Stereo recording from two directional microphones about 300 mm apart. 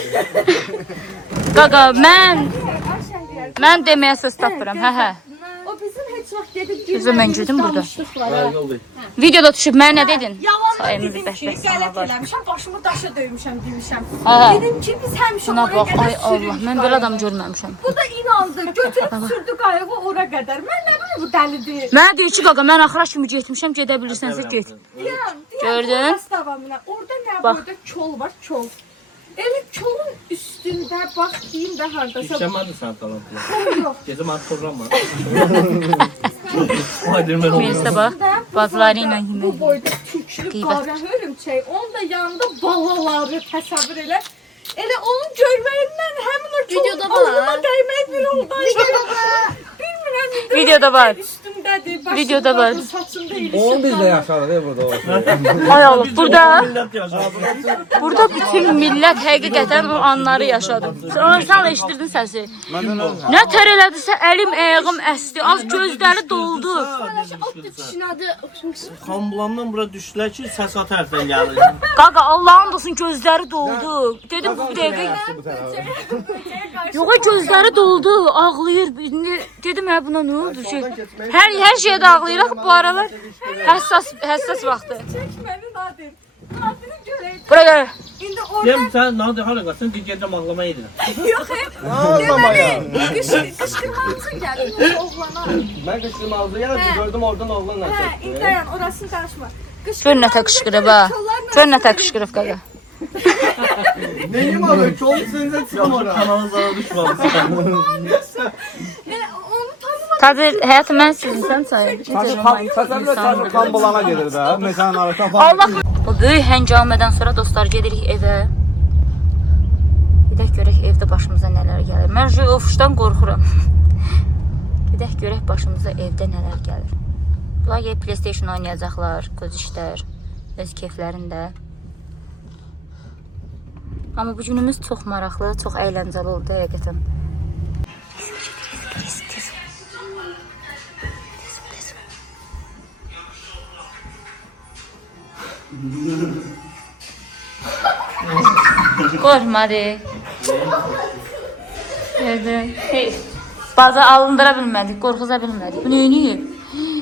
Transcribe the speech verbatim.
Qaqa, mən mən deməyə söz tapıram. Hə, hə. O bizim heç vaxt dedik ki, bizim mən gedim burada. Videoda düşüb mənə nə dedin? Yalan dedim ki, qələt eləmişəm, başımı daşa döymüşəm, demişəm. Dedim ki, biz həmişə oraya qədər sürürük. Allah, mən belə adam görməmişəm. Bu da inandı, götürüb sürdü qayığı ora qədər. Mən nə bilim, bu dəlidir. Mənə deyir ki, qaqa, mən axıra kimi getmişəm, gedə bilirsənsə get. Gördün? Orada nə burada kol var, kol. Elə kolun üstündə bax deyim də hardasa. İşləmədi sən talantılar. Yox. Gecə mən proqram var. Melisdə bax, bazıları ilə yemək. Bu boyda tüklü qara hörümçək, onun da yanında balaları təsəvvür elə. Elə onun görməyindən həmin o kolun alnına dəymək bir oldu. Videoda var. Üstümdədir, Videoda var. Onu biz də yaşarıq burada. Ay Allah, burada burada bütün millət həqiqətən o anları yaşadı. Sən eşitirdin səsi. Nə tər elədisə əlim, ayağım əsdi, az gözləri doldu. Kambulandan bura düşdülər ki, səs o tərəfdən gəlir. Qaqa, Allah'ın olsun gözləri doldu. Dedim bu dəqiqə. Yox, gözləri doldu, ağlayır. Dedim hə buna nə oldu şey? Hər hər şeyə də ağlayırıq bu aralar. Həssas həssas vaxtı. Çəkməni Nadir. Nadir'i görəydim. Bura gəl. İndi orada. Deyim sən Nadir hara qaçsan ki gecə ağlamaya edirəm. Yox, deməli qışqırmalısın gəldin oğlana. Mən qışqırmalıyam, yəni gördüm oradan oğlanla. Hə, indi dayan, orasını danışma. Gör nə tə qışqırıb ha. Gör nə tə qışqırıb qaqa. Neyim alır? Kol senize çıkam oraya. Kanalı zara düşməlisin. Kadir, həyatım mən sizin sən sayır. Təsəvvür et, Kambulana gedir də. Mekanın arasına. Allah. O böyük həngamədən sonra dostlar gedirik evə. Gedək görək evdə başımıza nələr gəlir. Mən şu ofuşdan qorxuram. Gedək görək başımıza evdə nələr gəlir. Bunlar gəlib PlayStation oynayacaqlar, göz işlər, öz keyflərində. Amma bu günümüz çox maraqlı, çox əyləncəli oldu həqiqətən. Qorxmadı. Gördün. Baza alındıra bilmədik, qorxuza bilmədik. Bu neyini?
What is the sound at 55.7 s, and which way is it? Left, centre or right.
Speech, centre.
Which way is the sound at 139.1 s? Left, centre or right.
Centre.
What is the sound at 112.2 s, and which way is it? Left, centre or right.
Speech, centre.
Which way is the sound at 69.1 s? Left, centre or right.
Centre.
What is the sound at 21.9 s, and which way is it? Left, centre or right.
A woman's voice, centre.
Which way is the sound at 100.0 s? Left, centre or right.
Centre.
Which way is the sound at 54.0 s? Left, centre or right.
Centre.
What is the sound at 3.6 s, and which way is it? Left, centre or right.
Speech, centre.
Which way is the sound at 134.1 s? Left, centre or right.
Centre.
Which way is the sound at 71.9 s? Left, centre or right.
Centre.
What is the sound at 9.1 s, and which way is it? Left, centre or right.
Speech, centre.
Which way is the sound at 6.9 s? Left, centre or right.
Centre.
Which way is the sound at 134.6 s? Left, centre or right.
Centre.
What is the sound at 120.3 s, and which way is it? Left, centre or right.
Speech, centre.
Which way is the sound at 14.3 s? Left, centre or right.
Centre.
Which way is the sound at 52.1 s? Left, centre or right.
Centre.